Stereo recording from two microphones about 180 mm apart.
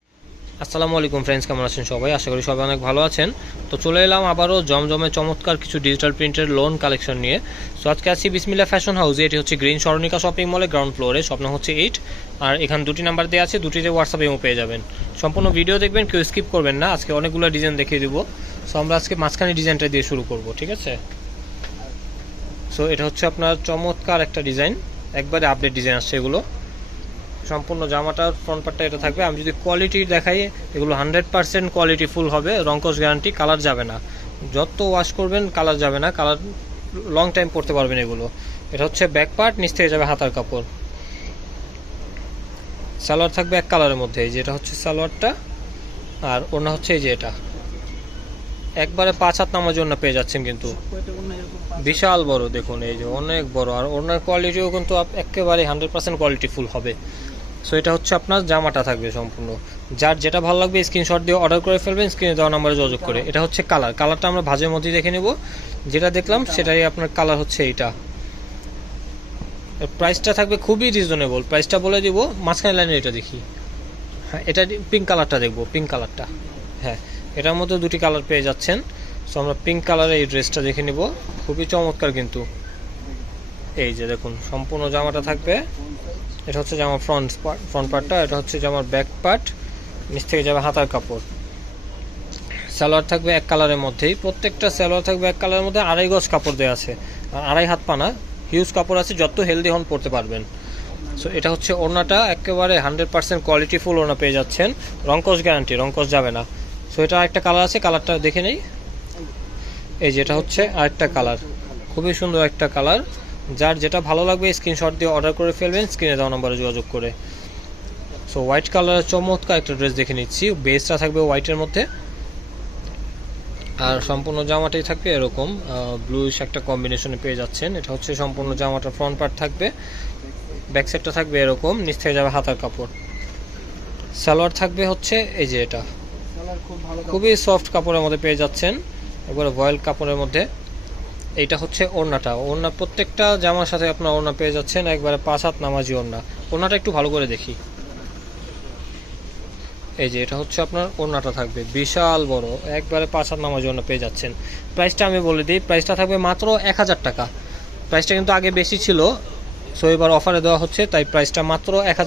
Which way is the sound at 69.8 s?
20° right (ahead or behind).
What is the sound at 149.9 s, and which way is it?
Speech, 20° right (ahead or behind).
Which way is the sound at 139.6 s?
20° right (ahead or behind).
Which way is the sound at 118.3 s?
20° right (ahead or behind).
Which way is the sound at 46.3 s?
20° right (ahead or behind).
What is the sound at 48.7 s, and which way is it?
Speech, 20° right (ahead or behind).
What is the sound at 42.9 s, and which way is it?
Speech, 20° right (ahead or behind).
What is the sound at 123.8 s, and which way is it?
Speech, 25° right (ahead or behind).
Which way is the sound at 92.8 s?
25° right (ahead or behind).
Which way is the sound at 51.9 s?
20° right (ahead or behind).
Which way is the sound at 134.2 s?
20° right (ahead or behind).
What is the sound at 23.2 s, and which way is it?
Speech, 20° right (ahead or behind).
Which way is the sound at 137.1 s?
20° right (ahead or behind).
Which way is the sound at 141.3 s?
25° right (ahead or behind).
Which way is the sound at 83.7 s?
15° right (ahead or behind).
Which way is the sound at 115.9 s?
15° right (ahead or behind).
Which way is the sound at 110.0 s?
20° right (ahead or behind).